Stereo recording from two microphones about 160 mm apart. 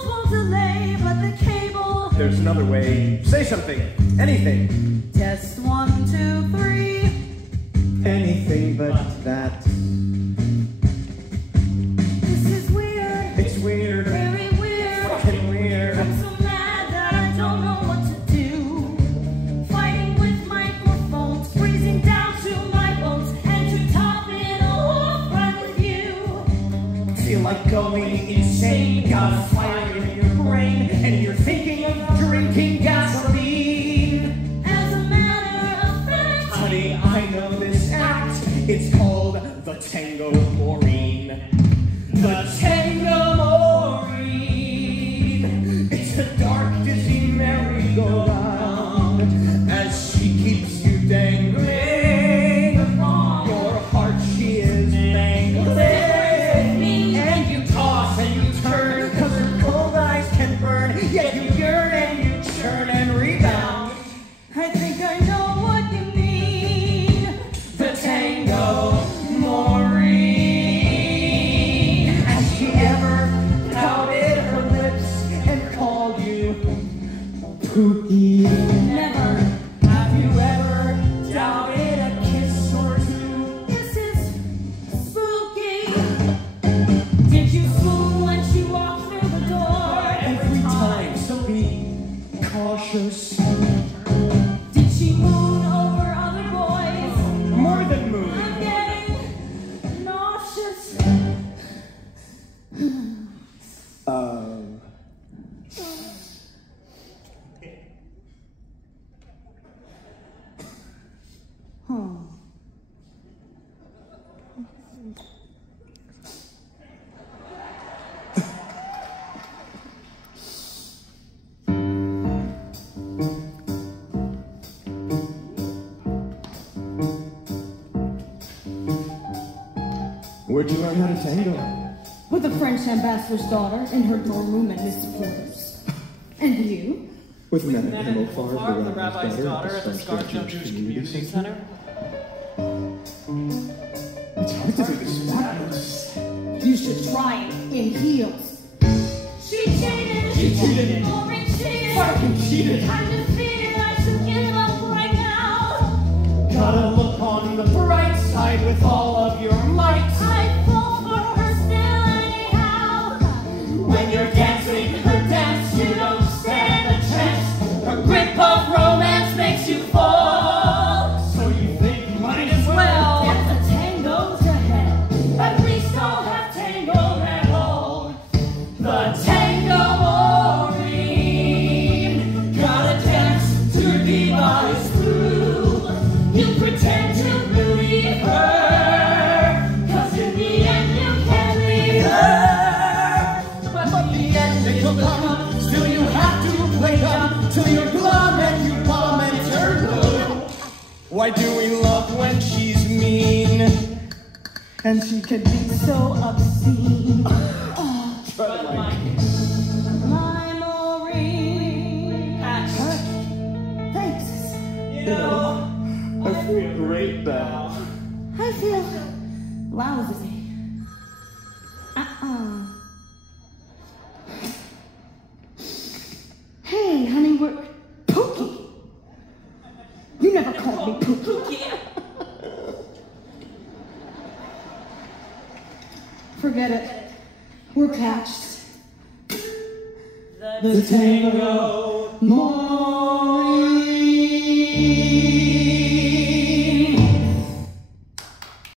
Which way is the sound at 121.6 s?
40° left (ahead or behind).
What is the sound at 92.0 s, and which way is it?
Music, 35° left (ahead or behind).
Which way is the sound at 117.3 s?
35° left (ahead or behind).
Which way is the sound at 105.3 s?
40° left (ahead or behind).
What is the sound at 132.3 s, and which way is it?
Speech, 35° left (ahead or behind).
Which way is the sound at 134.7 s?
30° left (ahead or behind).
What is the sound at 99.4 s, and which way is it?
Music, 35° left (ahead or behind).